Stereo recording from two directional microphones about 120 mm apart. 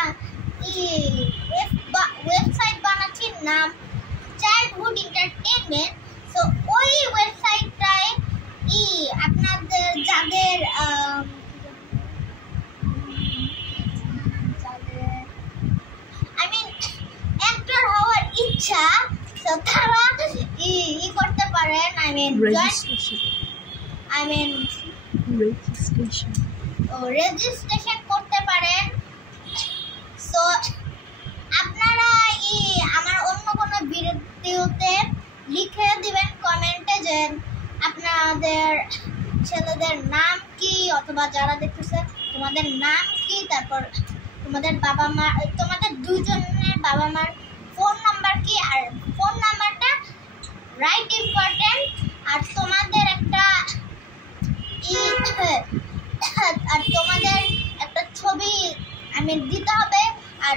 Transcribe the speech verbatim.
Website বানাচ্ছি নাম childhood entertainment. So ওই ওয়েবসাইটটায় ই আপনাদের যাদের আই মিন অ্যাক্টর হওয়ার ইচ্ছা তো তারা ই ই করতে পারেন। I mean I mean registration O registration করতে পারেন। সো আপনারা ই আমার অন্য কোনো ভিডিওতে লিখে দিবেন কমেন্টে যে আপনাদের ছেলেদের নাম কি, অথবা যারা দেখতেছে তোমাদের নাম কি, তারপর তোমাদের বাবা মা তোমাদের দুজনের বাবা মার ফোন নাম্বার কি, আর ফোন নাম্বারটা রাইট ইম্পর্টেন্ট। আর তোমাদের একটা ই আর তোমাদের একটা ছবি আমি দিতে হবে।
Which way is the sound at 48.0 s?
Centre (ahead or behind).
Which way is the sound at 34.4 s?
Centre (ahead or behind).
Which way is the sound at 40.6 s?
Centre (ahead or behind).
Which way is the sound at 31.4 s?
Centre (ahead or behind).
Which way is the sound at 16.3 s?
5° left (ahead or behind).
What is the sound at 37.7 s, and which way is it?
A woman's voice, 5° left (ahead or behind).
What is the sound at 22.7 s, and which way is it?
A woman's voice, 30° left (ahead or behind).